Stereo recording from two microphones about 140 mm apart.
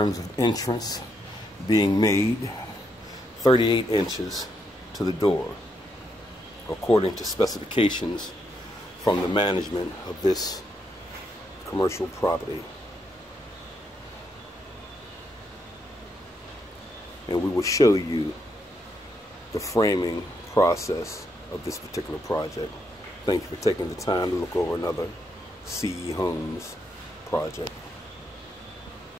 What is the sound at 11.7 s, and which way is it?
Speech, 20° left (ahead or behind).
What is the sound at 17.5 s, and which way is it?
Speech, 25° left (ahead or behind).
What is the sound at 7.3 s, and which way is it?
Speech, 30° left (ahead or behind).